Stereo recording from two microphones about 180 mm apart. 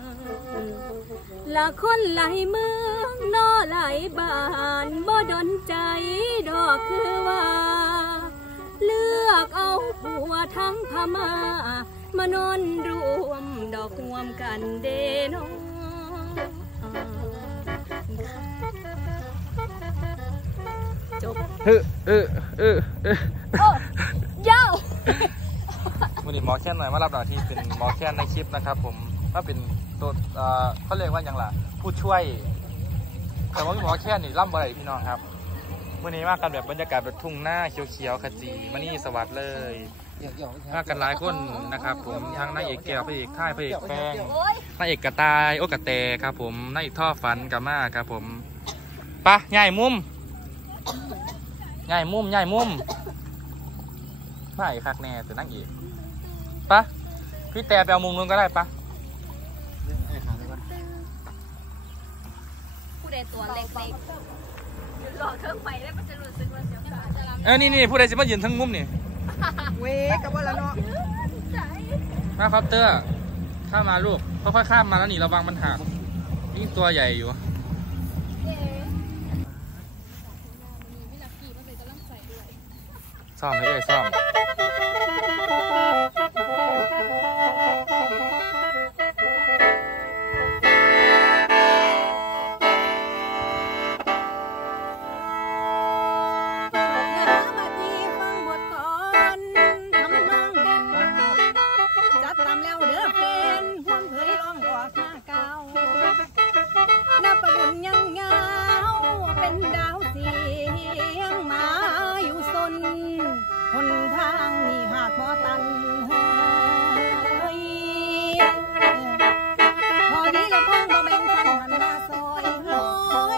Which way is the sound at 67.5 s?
15° right (ahead or behind).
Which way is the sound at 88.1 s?
55° right (ahead or behind).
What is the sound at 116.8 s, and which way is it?
Bagpipes, 55° right (ahead or behind).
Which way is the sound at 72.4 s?
20° right (ahead or behind).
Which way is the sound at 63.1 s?
55° right (ahead or behind).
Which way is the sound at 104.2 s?
60° right (ahead or behind).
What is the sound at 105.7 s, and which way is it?
Music, 60° right (ahead or behind).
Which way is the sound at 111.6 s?
5° right (ahead or behind).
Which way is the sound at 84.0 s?
5° right (ahead or behind).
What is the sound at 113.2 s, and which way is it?
Music, 55° right (ahead or behind).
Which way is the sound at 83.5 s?
25° right (ahead or behind).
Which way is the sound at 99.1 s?
60° right (ahead or behind).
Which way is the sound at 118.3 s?
55° right (ahead or behind).